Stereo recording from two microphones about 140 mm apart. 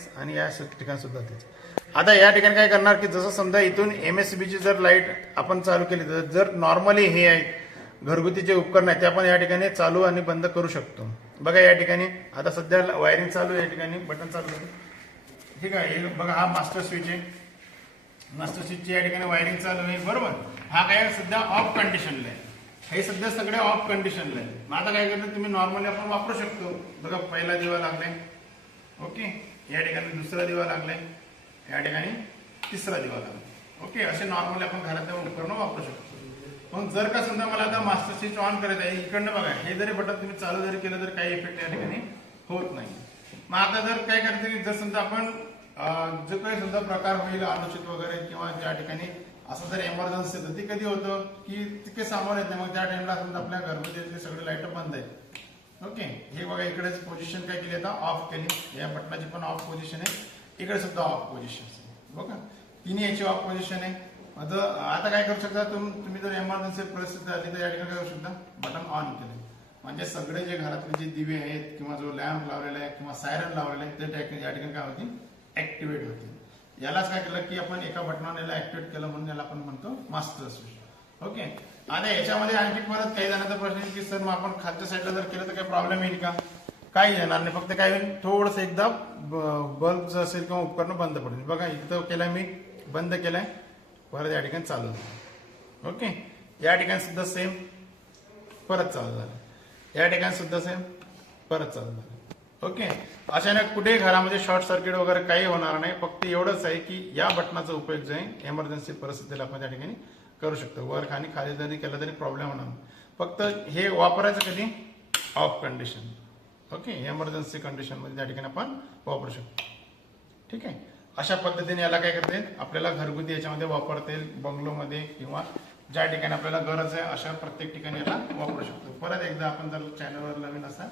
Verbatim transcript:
आणि या ठिकाणी सुद्धा तेच. आता या ठिकाणी काय करणार की जसं समजा इथून एमएससीबीची जर लाईट आपण चालू केली तर जर नॉर्मली हे आहेत घरगुती जे उपकरण आहेत ते आपण या ठिकाणी चालू आणि बंद करू शकतो. बघा या ठिकाणी आता सध्या वायरिंग चालू आहे, या ठिकाणी बटन चालू आहे. ठीक आहे, बघा हा मास्टर स्विच आहे. मास्टर स्विचची या ठिकाणी वायरिंग चालू आहे बरोबर. हा काय सध्या ऑफ कंडिशनला आहे, हे सध्या सगळे ऑफ कंडिशनला आहे. मग आता काय करणार तुम्ही नॉर्मली आपण वापरू शकतो. बघा पहिला दिवा लागलाय, ओके, या ठिकाणी दुसरा दिवा लागलाय, या ठिकाणी तिसरा दिवा लागला. ओके, असे नॉर्मली आपण घरात उपकरण वापरू शकतो. पण जर का समजा मला आता मास्टर स्विच ऑन करायचं आहे, इकडनं बघा हे जरी बटन तुम्ही चालू जरी केलं तर काही इफेक्ट या ठिकाणी होत नाही. मग आता जर काय करायचं की जर समजा आपण जो काही समजा प्रकार होईल अनुचित वगैरे किंवा ज्या ठिकाणी असं जर एमर्जन्सी येतं ती कधी होतं की तिथे सामोरं येत नाही. मग त्या टाइमला समजा आपल्या घरमध्ये सगळे लाईट बंद आहेत. ओके, हे बघा इकडेच पोझिशन काय केली आता ऑफ केली. या बटनाची पण ऑफ पोझिशन आहे, इकडे सुद्धा ऑफ पोझिशन बघा, तिन्ही याची ऑफ पोझिशन आहे. आता काय करू शकता तुम्ही जर एमर्जन्सी परिस्थिती आली तर या ठिकाणी करू शकता बटन ऑन केले म्हणजे सगळे जे घरातले जे दिवे आहेत किंवा जो लॅम्प लावलेला आहे किंवा सायरन लावलेला आहे ते या ठिकाणी काय होते ऍक्टिव्हेट होते. यालाच काय केलं की आपण एका बटनाने याला ऍक्टिव्हेट केलं म्हणून याला आपण म्हणतो मास्टर स्विच. ओके, आता याच्यामध्ये आणखी परत काही जणांचा प्रश्न आहे की सर मग आपण खालच्या साईडला जर केलं तर काही प्रॉब्लेम येईल का? काही येणार नाही, फक्त काय होईल थोडस एकदा बल्ब जर असेल किंवा उपकरण बंद पडेल. बघा इथं केलंय मी, बंद केलंय, परत या ठिकाणी चालू झालं. ओके, या ठिकाणी सुद्धा सेम, परत चालू झालं. या ठिकाणी सुद्धा सेम, परत चालू झालं. ओके, अशाने कुठे घरामध्ये शॉर्ट सर्किट वगैरे काही होणार नाही. फक्त एवढंच आहे की या बटनाचा उपयोग जो आहे एमर्जन्सी परिस्थितीला आपण त्या ठिकाणी करू शकतो. वर खाली खाली जरी केला तरी प्रॉब्लेम होणार नाही. फक्त हे वापरायचं कधी of condition. Okay, emergency condition मध्ये त्या ठिकाणी आपण वापरू शकतो. ठीक आहे, अशा पद्धतीने याला काय करता येईल आपल्याला घरगुती याच्यामध्ये वापरता येईल. बंगलोमध्ये किंवा ज्या ठिकाणी आपल्याला गरज आहे अशा प्रत्येक ठिकाणी याला वापरू शकतो. परत एकदा आपण जर चॅनलवर नवीन असाल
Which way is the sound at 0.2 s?
5° right (ahead or behind).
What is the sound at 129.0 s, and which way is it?
Speech, 10° left (ahead or behind).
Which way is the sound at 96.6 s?
10° left (ahead or behind).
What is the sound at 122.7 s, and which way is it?
A man's voice, centre (ahead or behind).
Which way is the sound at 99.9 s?
Centre (ahead or behind).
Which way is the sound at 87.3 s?
15° left (ahead or behind).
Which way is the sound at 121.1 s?
15° left (ahead or behind).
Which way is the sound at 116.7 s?
15° left (ahead or behind).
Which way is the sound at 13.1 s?
15° left (ahead or behind).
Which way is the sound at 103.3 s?
10° left (ahead or behind).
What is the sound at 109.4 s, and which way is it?
A man's voice, 10° left (ahead or behind).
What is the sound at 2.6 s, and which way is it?
A man's voice, centre (ahead or behind).